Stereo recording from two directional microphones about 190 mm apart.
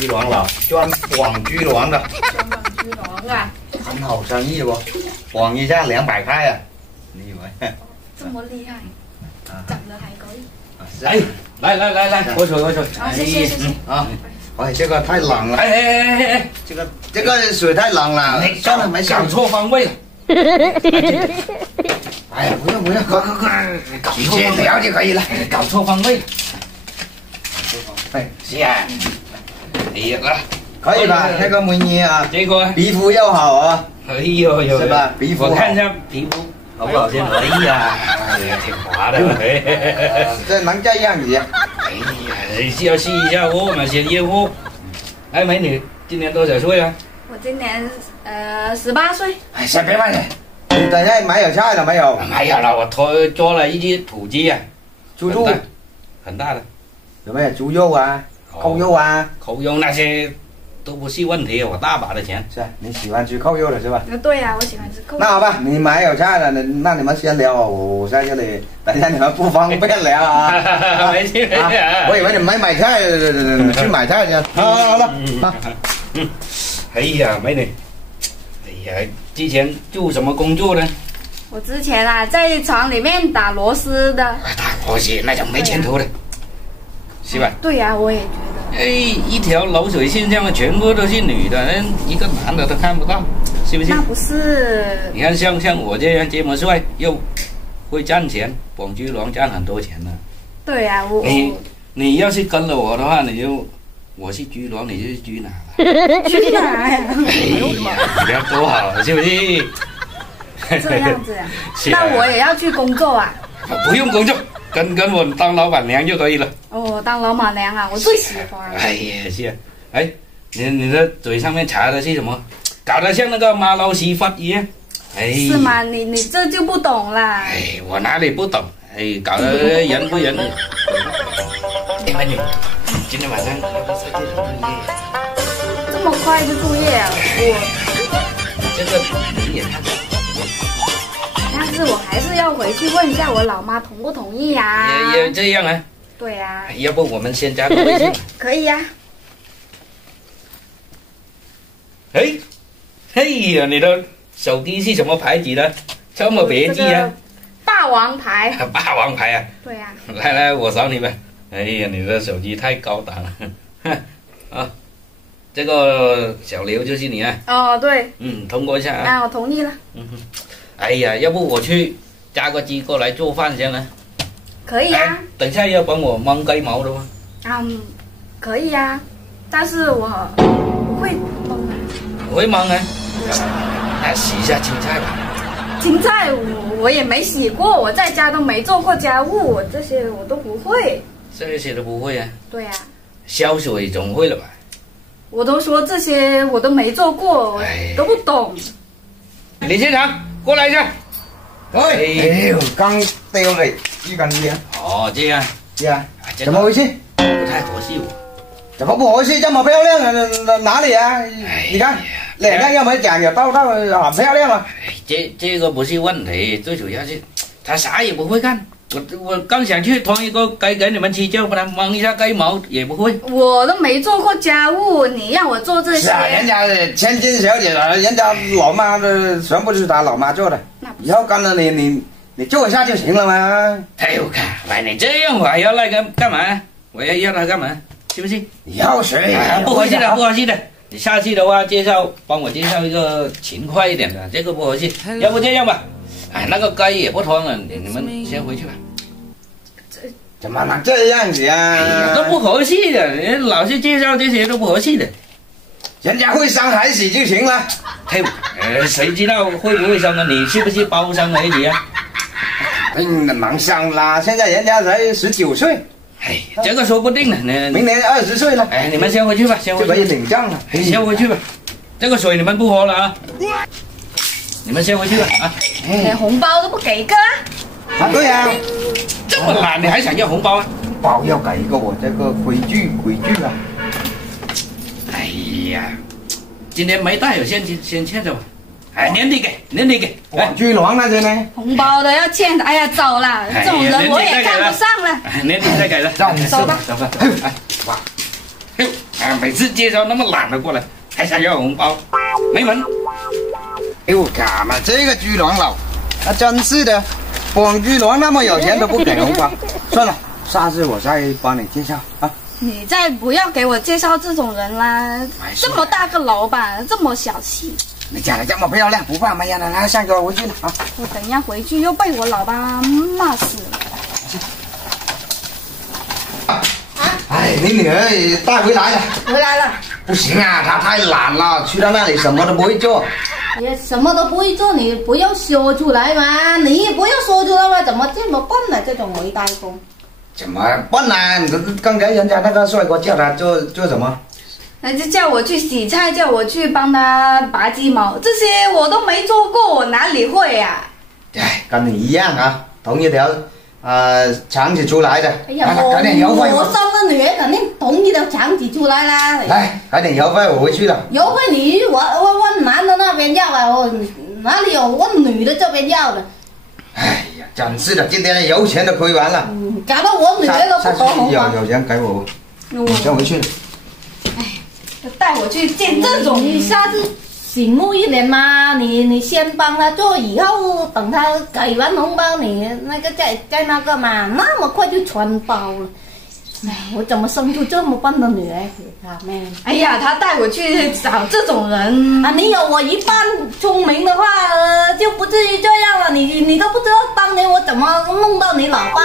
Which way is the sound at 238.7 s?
20° right (ahead or behind).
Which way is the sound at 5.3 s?
Centre (ahead or behind).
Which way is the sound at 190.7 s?
15° right (ahead or behind).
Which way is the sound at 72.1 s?
15° right (ahead or behind).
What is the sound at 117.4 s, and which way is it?
Speech, 10° right (ahead or behind).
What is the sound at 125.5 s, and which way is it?
Speech, 10° right (ahead or behind).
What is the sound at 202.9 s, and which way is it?
Speech, 20° left (ahead or behind).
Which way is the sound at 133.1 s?
Centre (ahead or behind).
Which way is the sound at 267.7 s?
20° right (ahead or behind).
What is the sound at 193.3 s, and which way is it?
Speech, centre (ahead or behind).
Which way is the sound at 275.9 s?
10° right (ahead or behind).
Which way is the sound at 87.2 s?
Centre (ahead or behind).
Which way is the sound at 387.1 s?
10° right (ahead or behind).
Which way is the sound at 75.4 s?
65° right (ahead or behind).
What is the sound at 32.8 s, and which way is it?
Speech, 20° right (ahead or behind).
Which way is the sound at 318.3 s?
10° right (ahead or behind).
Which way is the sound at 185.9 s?
15° right (ahead or behind).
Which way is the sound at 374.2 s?
30° left (ahead or behind).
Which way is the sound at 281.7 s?
10° right (ahead or behind).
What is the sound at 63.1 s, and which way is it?
Speech, 20° right (ahead or behind).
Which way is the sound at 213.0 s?
20° right (ahead or behind).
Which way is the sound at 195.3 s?
15° right (ahead or behind).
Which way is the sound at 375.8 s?
Centre (ahead or behind).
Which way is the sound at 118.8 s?
Centre (ahead or behind).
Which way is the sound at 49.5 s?
20° right (ahead or behind).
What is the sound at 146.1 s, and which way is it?
A woman's voice, 10° right (ahead or behind).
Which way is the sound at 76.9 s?
Centre (ahead or behind).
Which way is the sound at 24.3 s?
5° left (ahead or behind).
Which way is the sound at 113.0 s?
10° right (ahead or behind).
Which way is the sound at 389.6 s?
5° left (ahead or behind).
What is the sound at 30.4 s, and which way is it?
Speech, 15° right (ahead or behind).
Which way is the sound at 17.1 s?
Centre (ahead or behind).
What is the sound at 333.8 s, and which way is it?
Speech, 15° right (ahead or behind).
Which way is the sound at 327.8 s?
Centre (ahead or behind).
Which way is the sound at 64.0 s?
5° right (ahead or behind).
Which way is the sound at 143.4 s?
10° right (ahead or behind).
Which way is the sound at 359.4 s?
5° right (ahead or behind).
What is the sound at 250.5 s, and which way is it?
Speech, 20° right (ahead or behind).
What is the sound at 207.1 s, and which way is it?
Speech, centre (ahead or behind).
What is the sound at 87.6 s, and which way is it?
Speech, 10° right (ahead or behind).